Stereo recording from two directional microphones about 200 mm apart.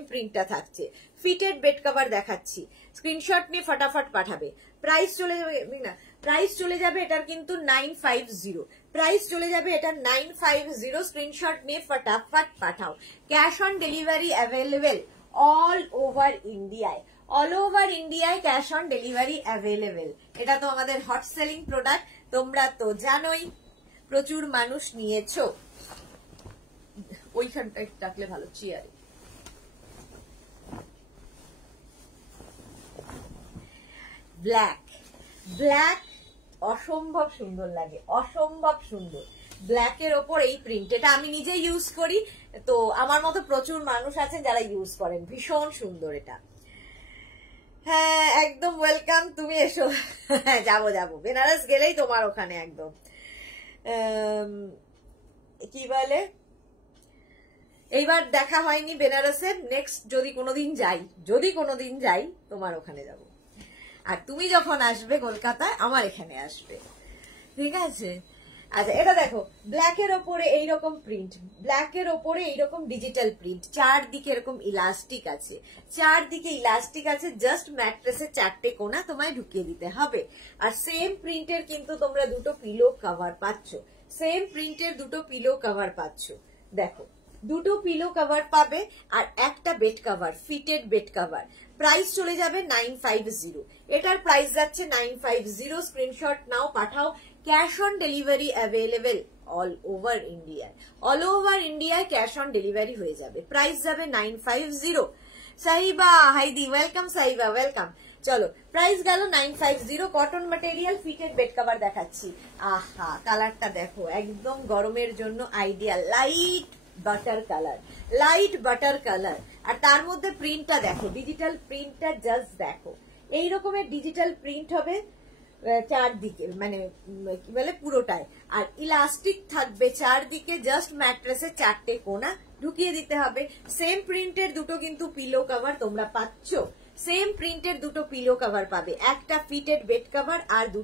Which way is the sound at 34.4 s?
20° right (ahead or behind).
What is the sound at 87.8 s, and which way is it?
A woman's voice, 20° right (ahead or behind).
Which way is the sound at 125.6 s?
15° right (ahead or behind).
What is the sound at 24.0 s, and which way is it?
A woman's voice, 15° right (ahead or behind).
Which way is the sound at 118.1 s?
15° right (ahead or behind).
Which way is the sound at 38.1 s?
10° right (ahead or behind).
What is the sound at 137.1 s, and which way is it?
A woman's voice, 20° right (ahead or behind).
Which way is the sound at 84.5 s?
20° right (ahead or behind).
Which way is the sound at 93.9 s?
15° right (ahead or behind).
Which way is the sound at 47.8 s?
15° right (ahead or behind).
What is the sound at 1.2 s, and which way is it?
A woman's voice, 20° right (ahead or behind).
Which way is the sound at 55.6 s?
15° right (ahead or behind).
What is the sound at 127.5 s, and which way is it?
A woman's voice, 15° right (ahead or behind).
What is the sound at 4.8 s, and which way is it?
A woman's voice, 15° right (ahead or behind).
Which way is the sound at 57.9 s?
15° right (ahead or behind).